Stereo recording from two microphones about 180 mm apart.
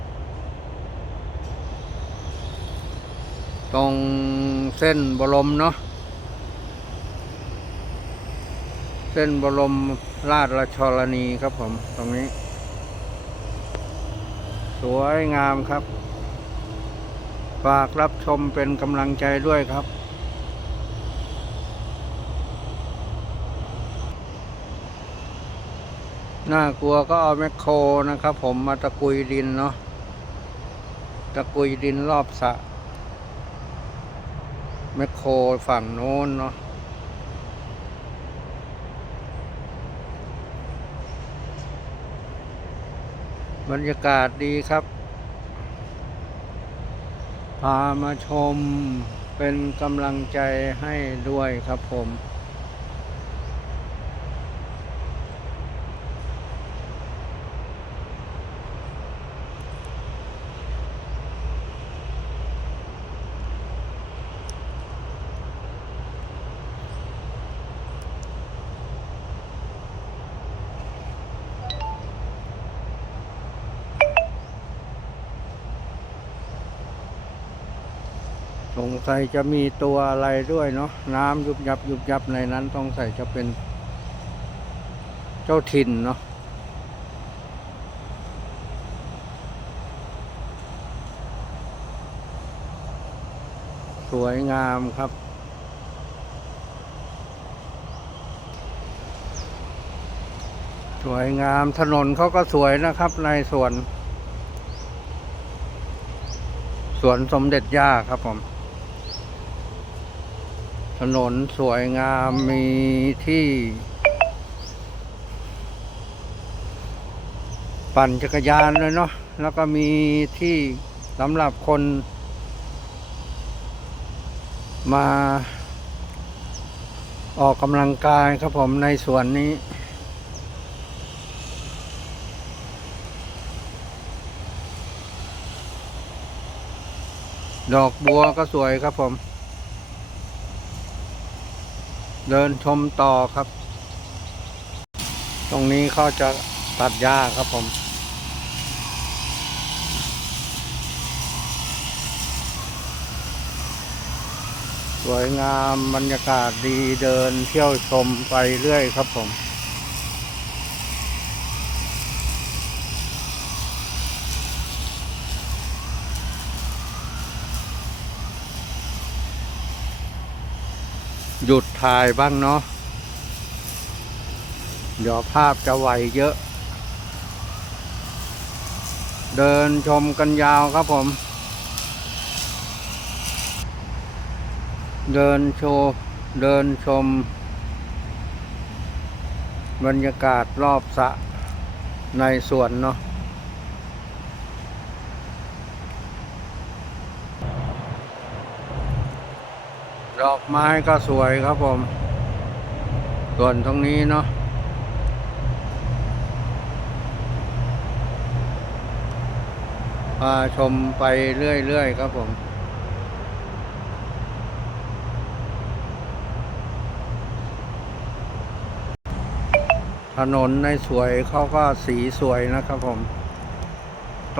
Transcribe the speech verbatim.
ตรงเส้นบรมเนาะเส้นบรมราชชนนีครับผมตรงนี้สวยงามครับฝากรับชมเป็นกำลังใจด้วยครับน่ากลัวก็เอาแมคโครนะครับผมมาตะกุยดินเนาะตะกุยดินรอบสระแมคโครฝั่งโน้นเนาะบรรยากาศดีครับพามาชมเป็นกำลังใจให้ด้วยครับผมสงสัยจะมีตัวอะไรด้วยเนาะน้ำยุบยับยุบยับในนั้นต้องใส่จะเป็นเจ้าถิ่นเนาะสวยงามครับสวยงามถนนเขาก็สวยนะครับในสวนสวนสมเด็จย่าครับผมถนนสวยงามมีที่ปั่นจักรยานเลยเนาะแล้วก็มีที่สำหรับคนมาออกกำลังกายครับผมในสวนนี้ดอกบัวก็สวยครับผมเดินชมต่อครับตรงนี้เขาจะตัดหญ้าครับผมสวยงามบรรยากาศดีเดินเที่ยวชมไปเรื่อยครับผมหยุดถ่ายบ้างเนาะเดี๋ยวภาพจะไหวเยอะเดินชมกันยาวครับผมเดินโชว์เดินชมบรรยากาศรอบสระในสวนเนาะดอกไม้ก็สวยครับผมส่วนตรงนี้เนาะพาชมไปเรื่อยๆครับผมถนนในสวยเขาก็สีสวยนะครับผม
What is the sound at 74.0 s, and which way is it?
Wind chime, 45° right (ahead or behind).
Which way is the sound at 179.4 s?
5° right (ahead or behind).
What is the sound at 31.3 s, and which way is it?
Speech, centre (ahead or behind).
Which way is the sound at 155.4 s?
5° left (ahead or behind).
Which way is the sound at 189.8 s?
5° left (ahead or behind).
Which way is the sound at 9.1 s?
5° left (ahead or behind).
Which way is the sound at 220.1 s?
Centre (ahead or behind).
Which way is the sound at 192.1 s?
5° right (ahead or behind).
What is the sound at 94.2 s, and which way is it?
Speech, centre (ahead or behind).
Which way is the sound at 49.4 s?
5° right (ahead or behind).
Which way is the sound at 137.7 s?
5° right (ahead or behind).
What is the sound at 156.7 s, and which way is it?
Speech, 15° left (ahead or behind).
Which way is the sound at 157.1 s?
10° left (ahead or behind).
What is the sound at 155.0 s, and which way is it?
Speech, 15° left (ahead or behind).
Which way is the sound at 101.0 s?
5° left (ahead or behind).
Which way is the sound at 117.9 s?
Centre (ahead or behind).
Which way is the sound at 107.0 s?
10° left (ahead or behind).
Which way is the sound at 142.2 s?
10° right (ahead or behind).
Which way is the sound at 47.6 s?
Centre (ahead or behind).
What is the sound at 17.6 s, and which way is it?
Speech, 5° right (ahead or behind).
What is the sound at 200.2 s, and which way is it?
Speech, 5° right (ahead or behind).